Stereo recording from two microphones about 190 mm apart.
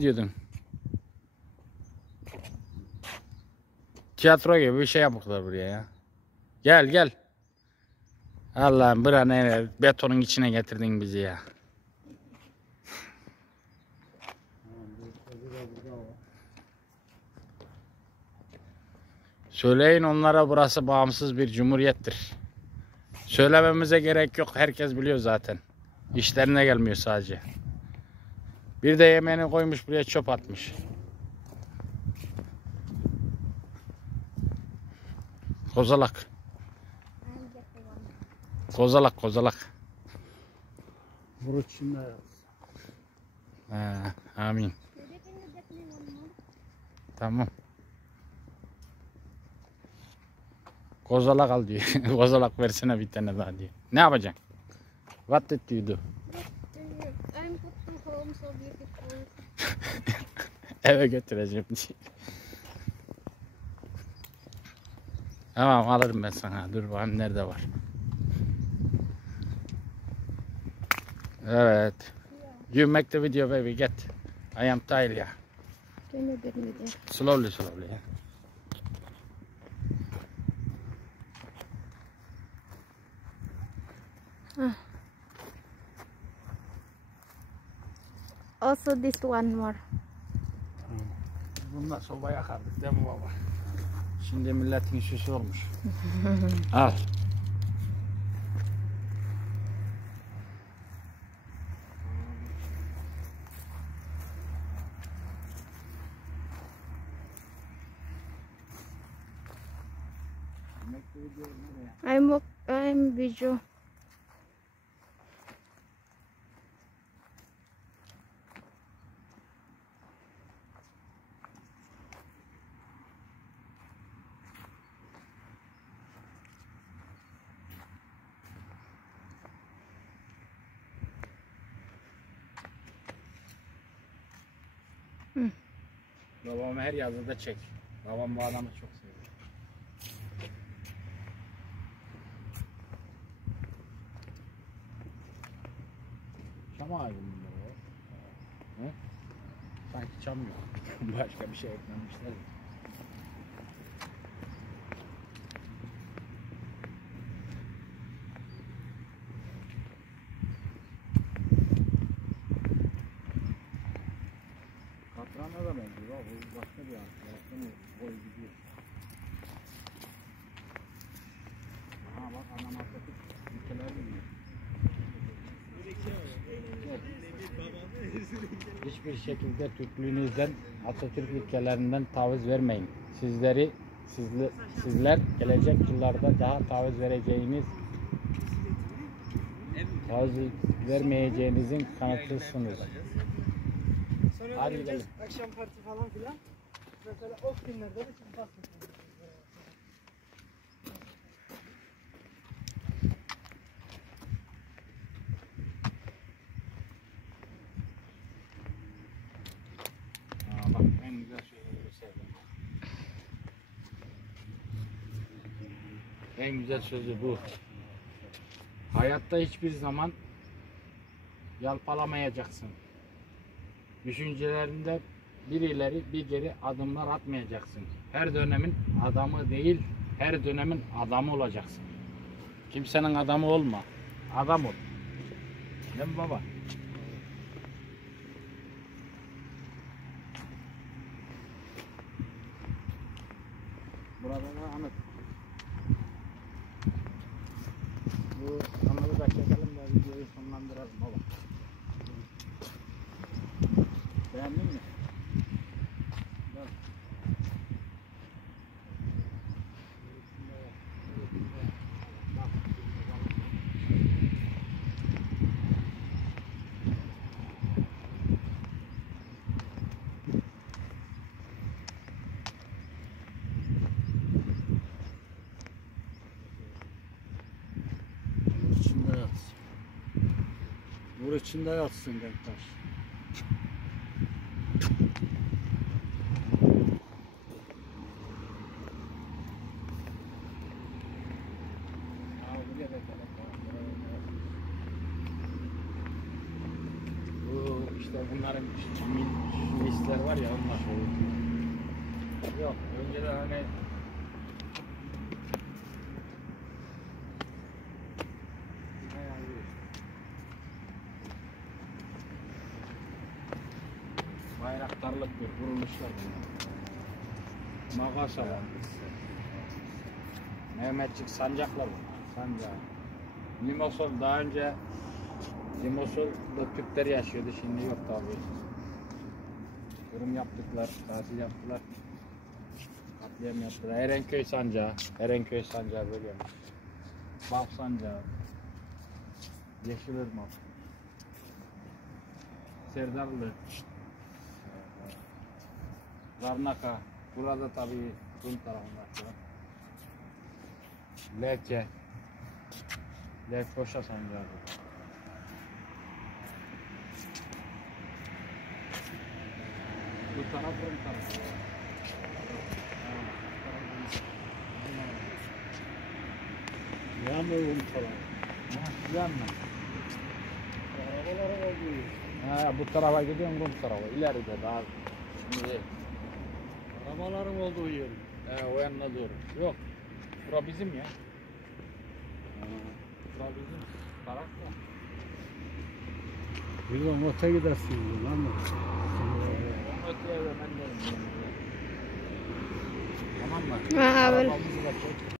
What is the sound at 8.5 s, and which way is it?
Speech, centre (ahead or behind).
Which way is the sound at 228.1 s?
70° right (ahead or behind).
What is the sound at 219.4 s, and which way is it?
Speech, 50° right (ahead or behind).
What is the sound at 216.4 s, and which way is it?
Speech, 60° right (ahead or behind).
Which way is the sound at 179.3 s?
40° left (ahead or behind).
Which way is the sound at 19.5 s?
5° right (ahead or behind).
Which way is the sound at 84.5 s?
5° right (ahead or behind).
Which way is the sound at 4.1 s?
5° left (ahead or behind).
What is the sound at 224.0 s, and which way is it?
Speech, 50° right (ahead or behind).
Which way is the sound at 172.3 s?
5° left (ahead or behind).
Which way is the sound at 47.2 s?
15° right (ahead or behind).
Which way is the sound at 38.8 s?
Centre (ahead or behind).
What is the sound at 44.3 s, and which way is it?
Speech, 5° left (ahead or behind).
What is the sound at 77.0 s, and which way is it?
Speech, 10° right (ahead or behind).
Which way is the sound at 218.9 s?
55° right (ahead or behind).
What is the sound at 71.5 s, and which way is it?
Speech, centre (ahead or behind).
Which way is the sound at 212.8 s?
Centre (ahead or behind).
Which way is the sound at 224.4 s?
35° right (ahead or behind).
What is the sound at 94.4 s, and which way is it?
Speech, 25° right (ahead or behind).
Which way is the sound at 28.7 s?
10° left (ahead or behind).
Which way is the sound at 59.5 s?
5° right (ahead or behind).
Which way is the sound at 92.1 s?
20° right (ahead or behind).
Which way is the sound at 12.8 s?
10° right (ahead or behind).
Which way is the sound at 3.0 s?
5° left (ahead or behind).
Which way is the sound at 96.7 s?
5° left (ahead or behind).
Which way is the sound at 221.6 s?
40° right (ahead or behind).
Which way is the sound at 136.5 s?
70° right (ahead or behind).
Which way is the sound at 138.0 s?
40° right (ahead or behind).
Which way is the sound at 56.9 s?
55° right (ahead or behind).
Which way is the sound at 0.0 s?
5° right (ahead or behind).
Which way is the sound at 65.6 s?
Centre (ahead or behind).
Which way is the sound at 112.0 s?
Centre (ahead or behind).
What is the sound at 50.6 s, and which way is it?
Speech, 10° right (ahead or behind).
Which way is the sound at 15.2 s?
Centre (ahead or behind).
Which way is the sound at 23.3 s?
Centre (ahead or behind).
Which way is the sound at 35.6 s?
5° left (ahead or behind).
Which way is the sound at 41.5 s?
55° left (ahead or behind).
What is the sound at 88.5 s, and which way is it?
Speech, 10° right (ahead or behind).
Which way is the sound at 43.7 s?
10° right (ahead or behind).